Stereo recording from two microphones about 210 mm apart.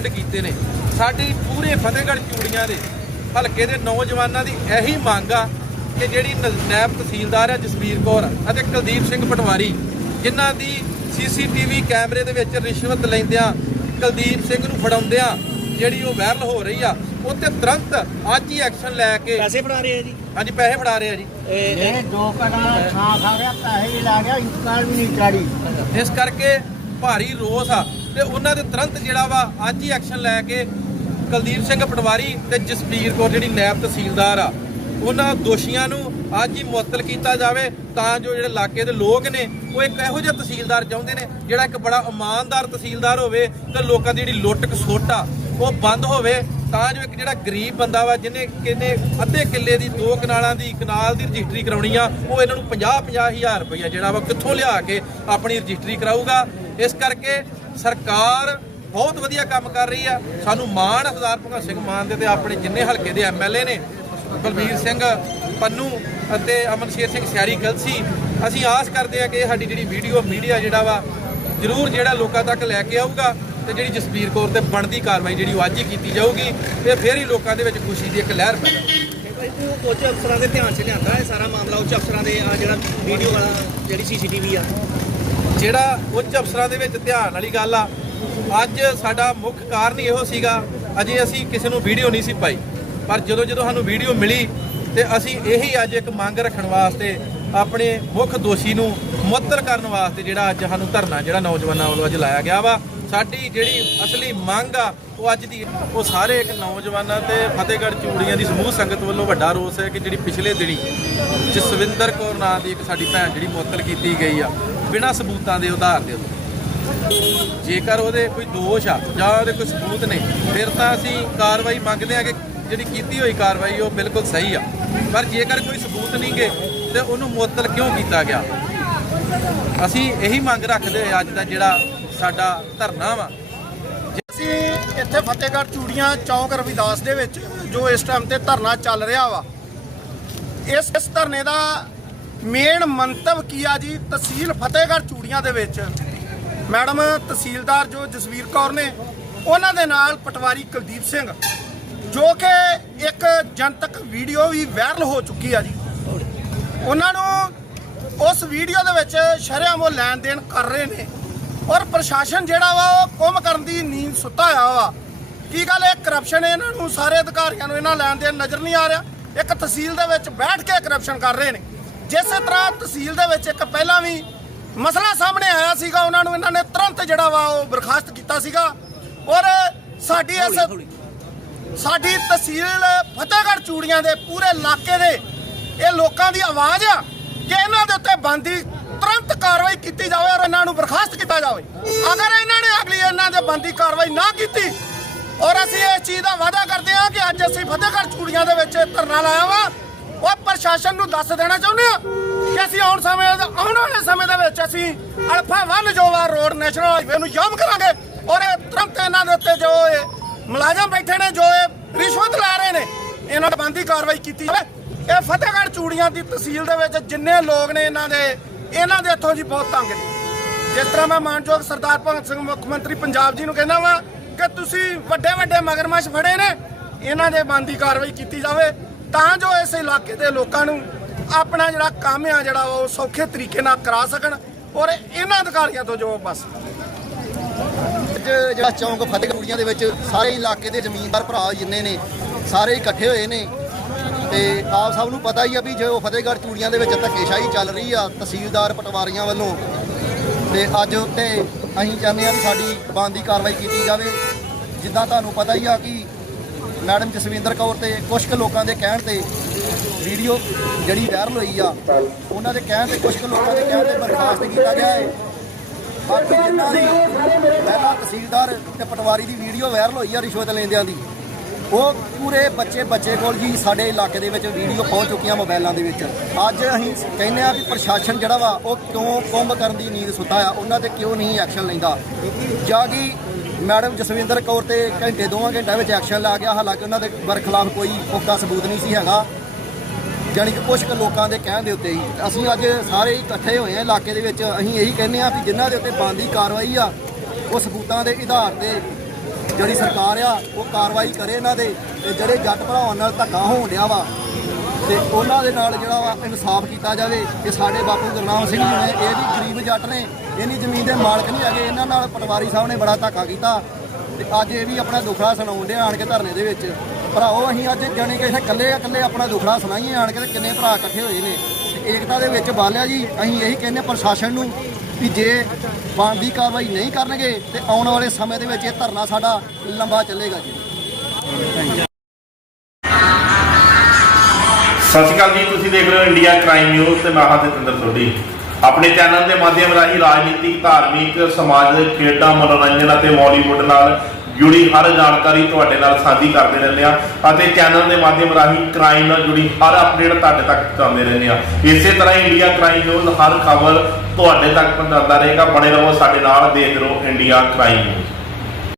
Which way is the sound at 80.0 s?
45° right (ahead or behind).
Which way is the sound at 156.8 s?
Centre (ahead or behind).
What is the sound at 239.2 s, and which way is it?
Speech, centre (ahead or behind).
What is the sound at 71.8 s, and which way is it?
Speech, centre (ahead or behind).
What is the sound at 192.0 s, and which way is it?
A man's voice, centre (ahead or behind).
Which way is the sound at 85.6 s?
Centre (ahead or behind).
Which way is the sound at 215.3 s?
Centre (ahead or behind).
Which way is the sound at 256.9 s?
5° right (ahead or behind).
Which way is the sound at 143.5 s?
Centre (ahead or behind).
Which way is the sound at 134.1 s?
Centre (ahead or behind).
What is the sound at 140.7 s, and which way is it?
Speech, centre (ahead or behind).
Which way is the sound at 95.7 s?
Centre (ahead or behind).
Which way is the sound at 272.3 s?
10° right (ahead or behind).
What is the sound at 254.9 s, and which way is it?
Speech, 10° right (ahead or behind).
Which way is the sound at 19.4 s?
40° right (ahead or behind).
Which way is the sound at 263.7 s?
10° right (ahead or behind).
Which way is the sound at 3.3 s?
Centre (ahead or behind).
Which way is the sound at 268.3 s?
10° right (ahead or behind).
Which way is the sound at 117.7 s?
Centre (ahead or behind).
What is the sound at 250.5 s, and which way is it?
Speech, 5° right (ahead or behind).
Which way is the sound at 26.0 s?
Centre (ahead or behind).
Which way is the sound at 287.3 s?
10° right (ahead or behind).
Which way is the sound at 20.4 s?
Centre (ahead or behind).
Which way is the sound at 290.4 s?
10° right (ahead or behind).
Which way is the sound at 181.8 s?
Centre (ahead or behind).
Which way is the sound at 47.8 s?
5° right (ahead or behind).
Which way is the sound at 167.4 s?
Centre (ahead or behind).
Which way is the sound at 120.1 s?
Centre (ahead or behind).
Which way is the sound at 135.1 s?
Centre (ahead or behind).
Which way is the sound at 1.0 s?
Centre (ahead or behind).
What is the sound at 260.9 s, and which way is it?
Speech, 10° right (ahead or behind).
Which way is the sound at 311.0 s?
10° right (ahead or behind).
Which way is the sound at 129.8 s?
Centre (ahead or behind).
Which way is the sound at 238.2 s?
5° left (ahead or behind).